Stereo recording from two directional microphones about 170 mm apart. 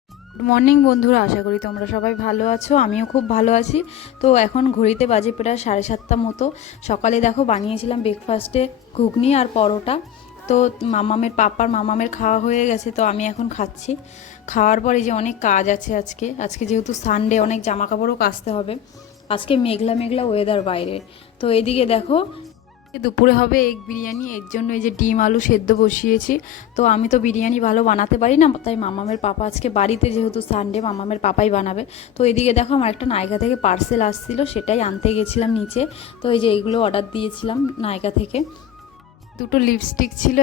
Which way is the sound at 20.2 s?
35° left (ahead or behind).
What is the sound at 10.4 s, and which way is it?
A woman's voice, 45° left (ahead or behind).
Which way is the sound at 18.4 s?
35° left (ahead or behind).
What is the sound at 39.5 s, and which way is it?
A woman's voice, 60° left (ahead or behind).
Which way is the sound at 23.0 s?
60° left (ahead or behind).